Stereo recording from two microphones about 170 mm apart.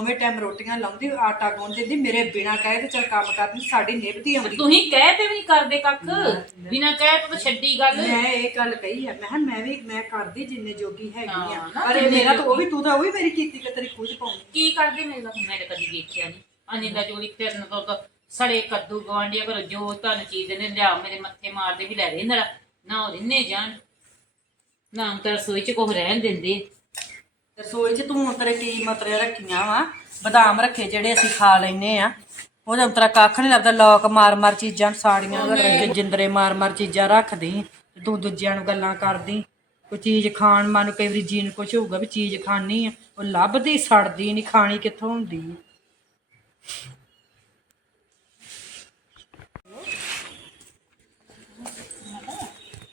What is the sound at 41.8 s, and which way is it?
A woman's voice, 10° right (ahead or behind).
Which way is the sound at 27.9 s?
45° left (ahead or behind).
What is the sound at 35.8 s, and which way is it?
A woman's voice, 5° right (ahead or behind).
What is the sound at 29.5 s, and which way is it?
A man's voice, 10° left (ahead or behind).